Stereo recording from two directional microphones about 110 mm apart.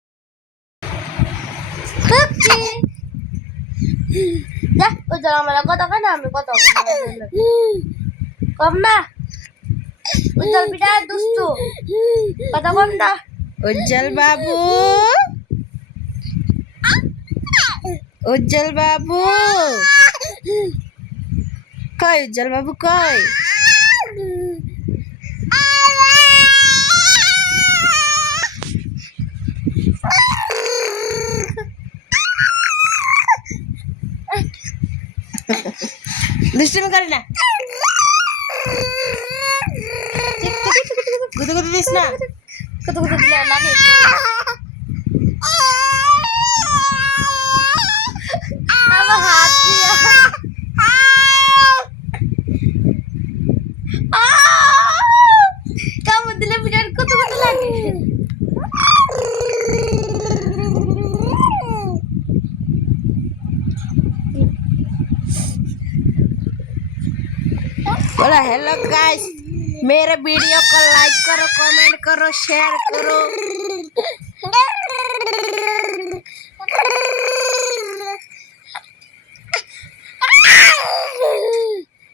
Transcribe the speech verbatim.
দেখ ও জলামালা কথা কেন আমি কথা কম না উজ্জ্বল বিটা দুষ্টু কথা কম না উজ্জ্বল বাবু উজ্জ্বল বাবু কই উজ্জ্বল বাবু কই দুষ্টুমি করে না গুদু গুদু দিস না কত কত দিলে লাগে আমার হাত দিয়া কামড় দিলে বিরাট কত কত লাগে बोला हेलो गाइस मेरे वीडियो को लाइक करो कमेंट करो शेयर करो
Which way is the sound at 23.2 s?
35° right (ahead or behind).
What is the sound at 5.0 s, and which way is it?
A woman's voice, 5° right (ahead or behind).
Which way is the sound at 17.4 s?
45° right (ahead or behind).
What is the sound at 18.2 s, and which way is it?
Speech, 40° left (ahead or behind).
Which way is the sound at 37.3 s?
40° right (ahead or behind).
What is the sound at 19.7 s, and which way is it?
Baby cry, 40° right (ahead or behind).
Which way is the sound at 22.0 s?
45° left (ahead or behind).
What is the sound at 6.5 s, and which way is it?
Speech, 30° right (ahead or behind).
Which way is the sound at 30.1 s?
35° right (ahead or behind).